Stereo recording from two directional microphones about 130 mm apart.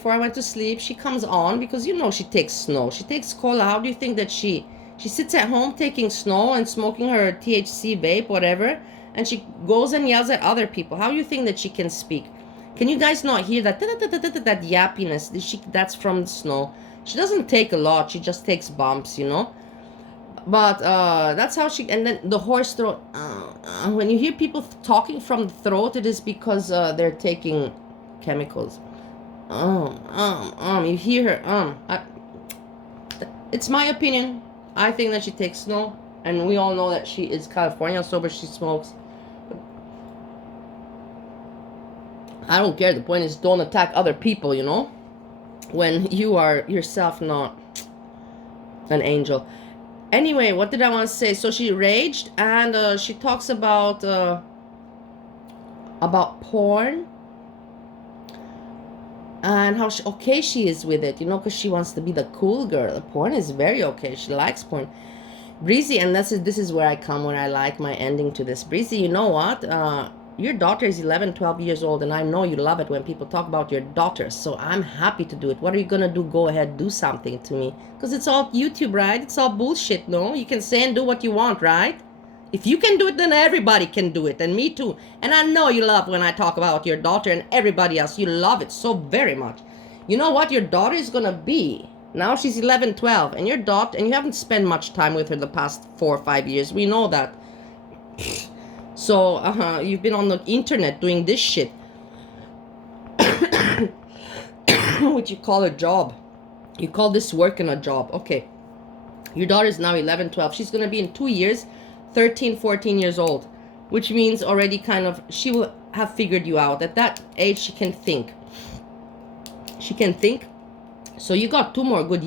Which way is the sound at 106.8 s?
50° left (ahead or behind).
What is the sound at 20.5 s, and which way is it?
Speech, 50° left (ahead or behind).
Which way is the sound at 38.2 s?
35° left (ahead or behind).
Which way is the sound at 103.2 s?
65° left (ahead or behind).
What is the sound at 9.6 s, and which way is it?
A woman's voice, 65° left (ahead or behind).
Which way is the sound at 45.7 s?
55° left (ahead or behind).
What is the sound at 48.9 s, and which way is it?
A woman's voice, 50° left (ahead or behind).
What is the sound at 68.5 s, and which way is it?
Speech, 60° left (ahead or behind).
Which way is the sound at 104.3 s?
50° left (ahead or behind).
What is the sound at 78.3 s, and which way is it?
Speech, 55° left (ahead or behind).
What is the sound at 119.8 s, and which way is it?
Speech, 70° left (ahead or behind).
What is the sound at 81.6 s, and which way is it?
Speech, 50° left (ahead or behind).